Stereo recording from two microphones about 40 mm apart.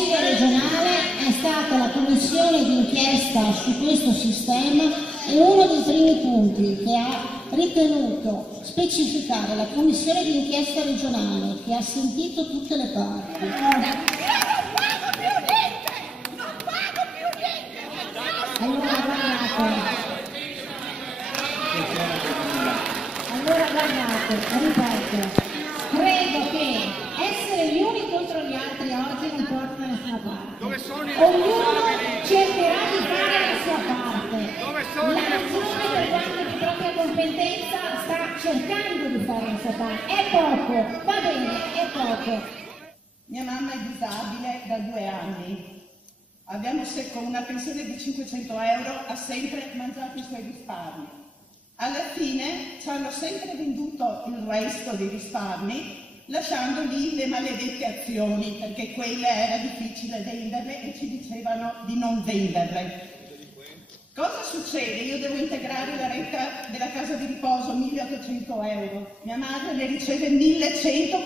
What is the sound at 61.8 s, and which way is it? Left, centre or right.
A woman's voice, centre.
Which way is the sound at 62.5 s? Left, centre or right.
Centre.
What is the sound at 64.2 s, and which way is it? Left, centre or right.
A woman's voice, centre.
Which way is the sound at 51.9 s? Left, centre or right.
Left.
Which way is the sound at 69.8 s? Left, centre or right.
Left.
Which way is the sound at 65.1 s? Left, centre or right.
Left.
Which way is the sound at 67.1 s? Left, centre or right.
Centre.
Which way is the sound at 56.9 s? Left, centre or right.
Left.